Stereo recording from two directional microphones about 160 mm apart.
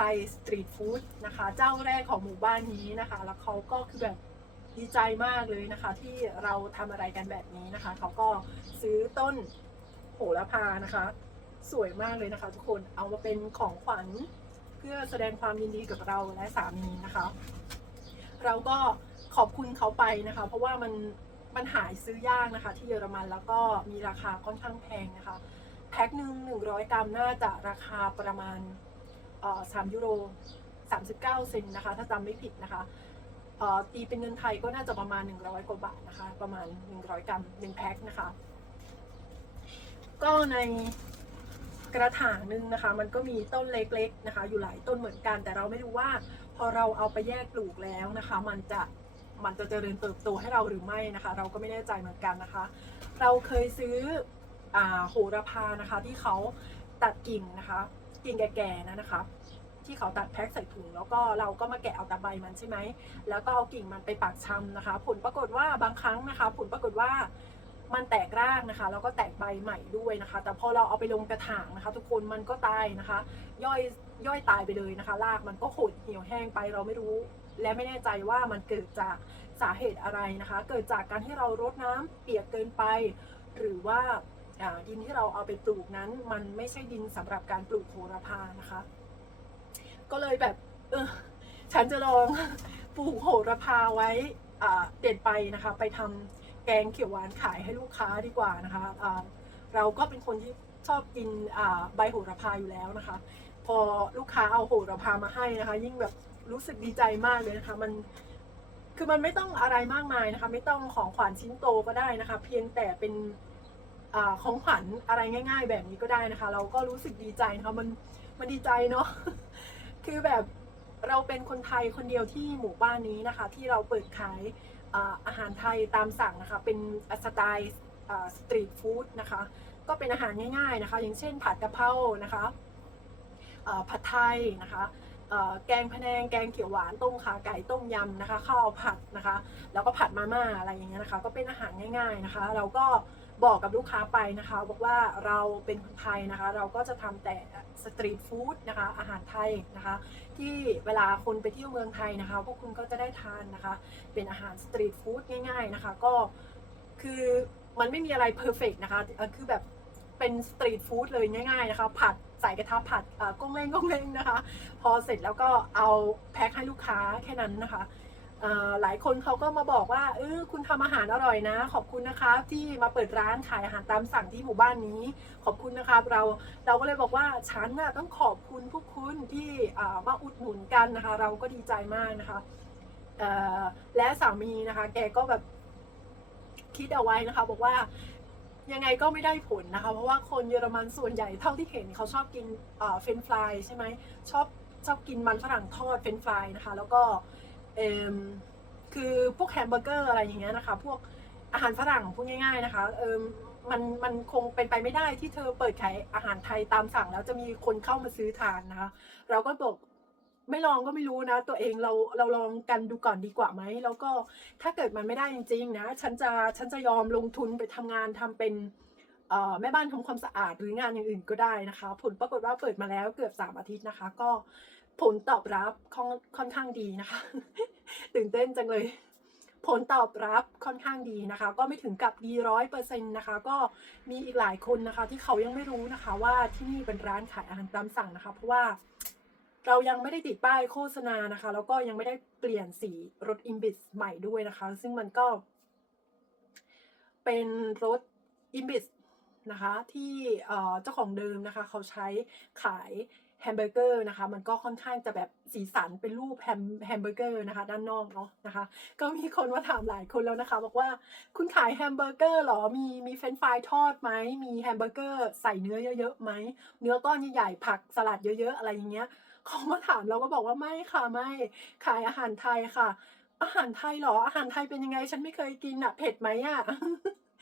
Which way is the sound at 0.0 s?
15° right (ahead or behind).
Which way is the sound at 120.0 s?
10° right (ahead or behind).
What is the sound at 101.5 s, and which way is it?
A woman's voice, 10° right (ahead or behind).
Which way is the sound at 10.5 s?
20° right (ahead or behind).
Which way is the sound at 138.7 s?
10° right (ahead or behind).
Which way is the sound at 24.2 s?
10° right (ahead or behind).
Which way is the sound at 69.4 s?
10° right (ahead or behind).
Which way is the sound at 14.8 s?
10° right (ahead or behind).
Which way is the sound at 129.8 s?
10° right (ahead or behind).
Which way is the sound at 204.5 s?
10° right (ahead or behind).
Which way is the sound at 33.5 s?
10° right (ahead or behind).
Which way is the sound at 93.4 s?
10° right (ahead or behind).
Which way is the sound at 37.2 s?
10° right (ahead or behind).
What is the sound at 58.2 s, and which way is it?
A woman's voice, 10° right (ahead or behind).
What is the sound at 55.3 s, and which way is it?
A woman's voice, 10° right (ahead or behind).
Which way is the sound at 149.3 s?
10° right (ahead or behind).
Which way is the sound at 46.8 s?
20° right (ahead or behind).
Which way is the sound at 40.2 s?
10° right (ahead or behind).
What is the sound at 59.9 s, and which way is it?
A woman's voice, 10° right (ahead or behind).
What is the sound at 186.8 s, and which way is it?
A woman's voice, 10° right (ahead or behind).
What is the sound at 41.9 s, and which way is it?
A woman's voice, 15° right (ahead or behind).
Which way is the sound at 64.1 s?
10° right (ahead or behind).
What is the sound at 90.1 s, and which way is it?
A woman's voice, 10° right (ahead or behind).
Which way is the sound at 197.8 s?
10° right (ahead or behind).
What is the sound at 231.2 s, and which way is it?
A woman's voice, 10° right (ahead or behind).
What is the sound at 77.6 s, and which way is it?
A woman's voice, 10° right (ahead or behind).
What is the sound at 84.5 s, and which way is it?
A woman's voice, 10° right (ahead or behind).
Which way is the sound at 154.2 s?
10° right (ahead or behind).